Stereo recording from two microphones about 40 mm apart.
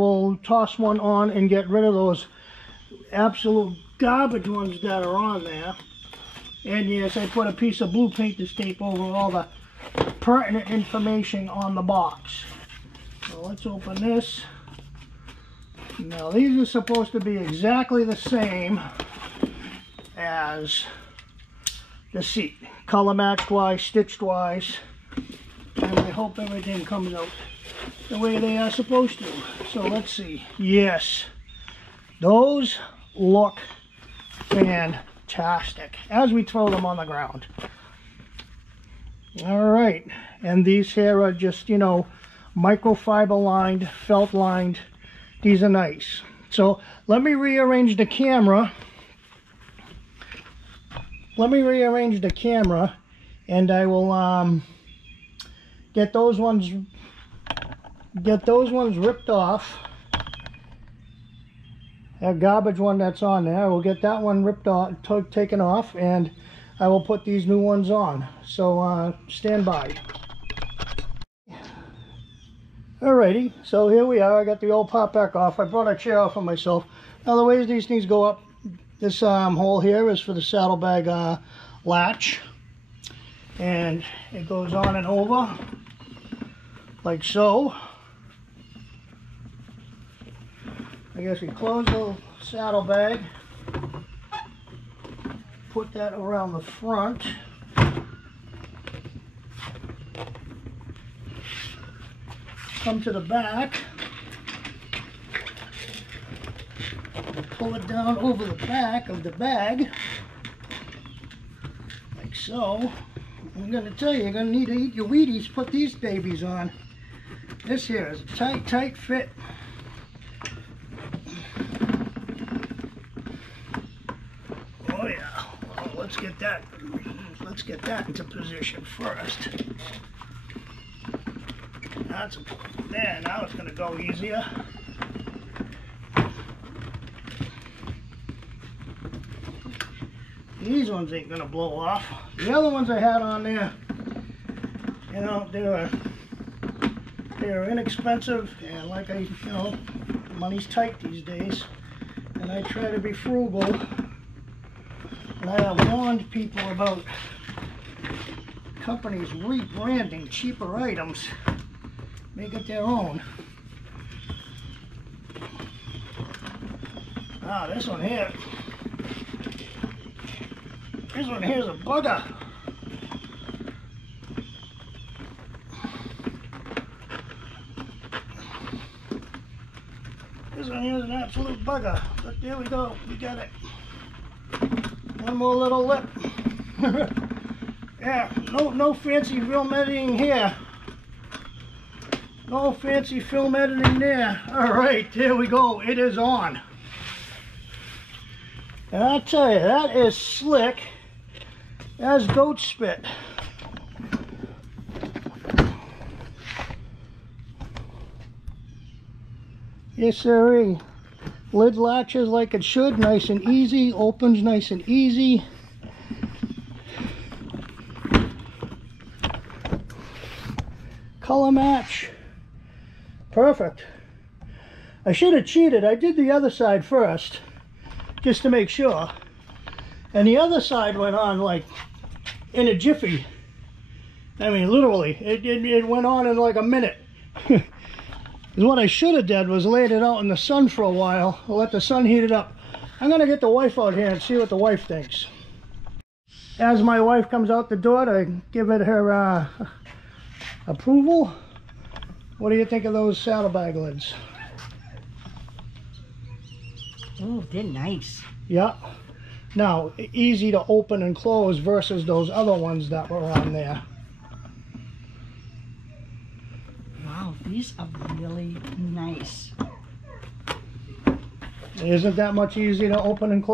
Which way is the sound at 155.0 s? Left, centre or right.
Left.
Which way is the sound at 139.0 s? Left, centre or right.
Left.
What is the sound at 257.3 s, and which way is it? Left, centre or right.
Speech, left.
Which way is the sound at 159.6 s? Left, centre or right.
Left.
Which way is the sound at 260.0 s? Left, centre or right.
Left.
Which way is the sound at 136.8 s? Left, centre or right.
Left.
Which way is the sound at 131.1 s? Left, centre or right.
Left.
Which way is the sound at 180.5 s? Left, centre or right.
Left.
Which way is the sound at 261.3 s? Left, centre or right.
Left.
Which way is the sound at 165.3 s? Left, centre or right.
Left.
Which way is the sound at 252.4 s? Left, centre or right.
Centre.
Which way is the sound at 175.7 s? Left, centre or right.
Left.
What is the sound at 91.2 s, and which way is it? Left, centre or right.
Speech, left.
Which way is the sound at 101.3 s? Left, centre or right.
Left.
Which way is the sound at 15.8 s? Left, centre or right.
Left.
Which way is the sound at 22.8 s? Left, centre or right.
Left.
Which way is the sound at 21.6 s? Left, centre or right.
Left.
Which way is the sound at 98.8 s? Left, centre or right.
Left.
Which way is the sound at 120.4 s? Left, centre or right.
Left.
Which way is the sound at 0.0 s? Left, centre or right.
Left.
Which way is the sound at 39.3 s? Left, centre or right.
Left.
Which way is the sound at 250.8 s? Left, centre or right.
Centre.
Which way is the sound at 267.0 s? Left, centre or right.
Left.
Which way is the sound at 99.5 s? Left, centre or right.
Left.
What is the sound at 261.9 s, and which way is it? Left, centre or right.
Speech, left.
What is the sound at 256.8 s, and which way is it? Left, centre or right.
Rodents, left.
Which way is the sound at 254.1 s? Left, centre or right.
Left.